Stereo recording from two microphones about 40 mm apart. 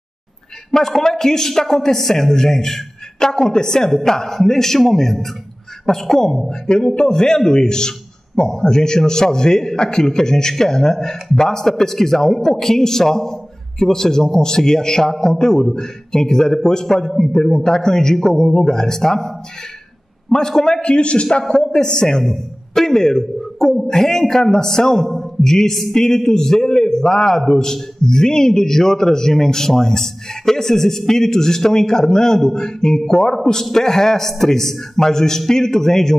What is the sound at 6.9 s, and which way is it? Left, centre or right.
A man's voice, centre.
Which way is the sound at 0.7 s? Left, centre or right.
Centre.